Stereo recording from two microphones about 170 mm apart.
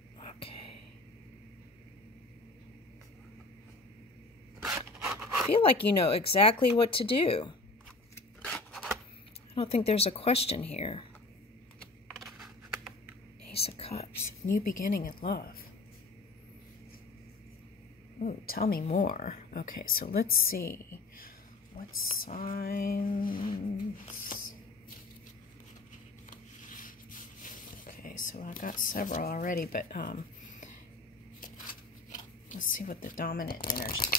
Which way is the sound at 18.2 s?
60° left (ahead or behind).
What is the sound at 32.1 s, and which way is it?
Speech, 50° left (ahead or behind).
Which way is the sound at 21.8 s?
55° left (ahead or behind).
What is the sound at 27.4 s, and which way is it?
Speech, 55° left (ahead or behind).